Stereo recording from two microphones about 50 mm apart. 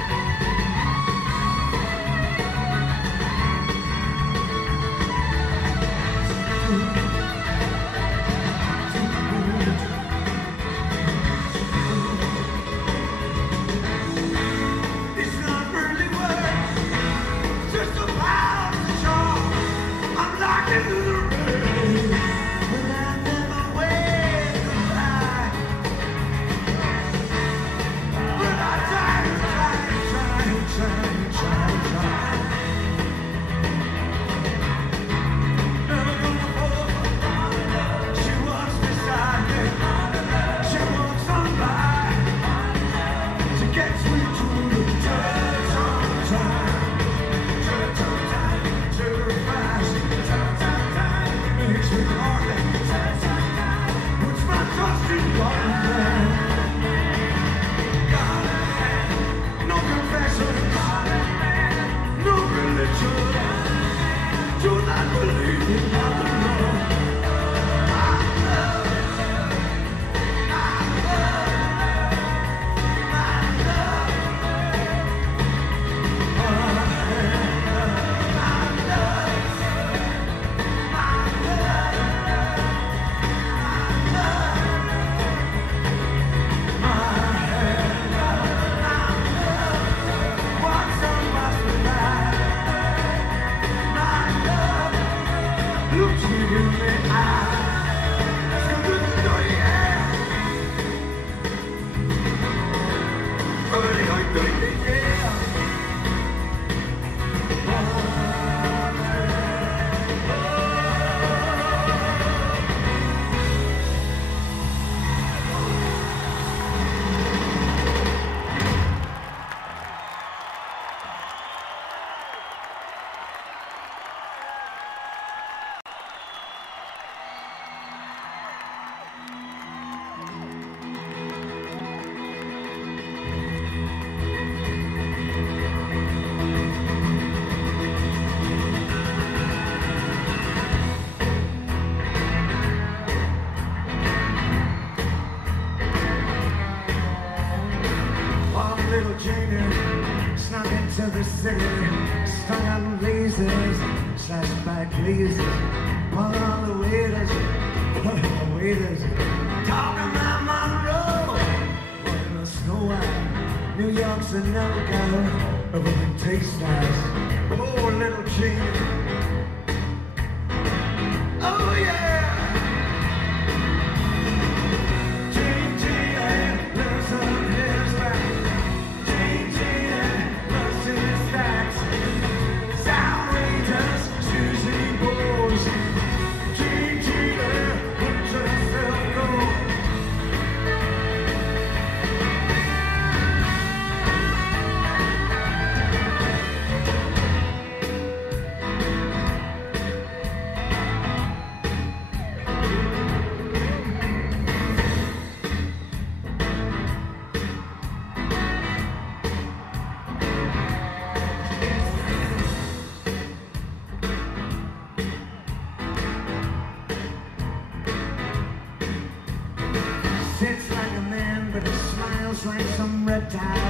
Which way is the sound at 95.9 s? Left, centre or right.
Right.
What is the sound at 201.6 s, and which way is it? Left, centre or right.
Music, right.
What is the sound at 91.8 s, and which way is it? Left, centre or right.
Music, right.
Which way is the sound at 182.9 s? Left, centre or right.
Right.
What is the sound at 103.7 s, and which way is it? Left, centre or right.
Vehicle, right.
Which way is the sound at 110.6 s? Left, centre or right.
Right.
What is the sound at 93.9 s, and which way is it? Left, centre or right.
Music, right.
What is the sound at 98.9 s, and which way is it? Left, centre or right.
Music, right.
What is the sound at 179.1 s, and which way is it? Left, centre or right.
Music, right.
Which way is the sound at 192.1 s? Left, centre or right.
Right.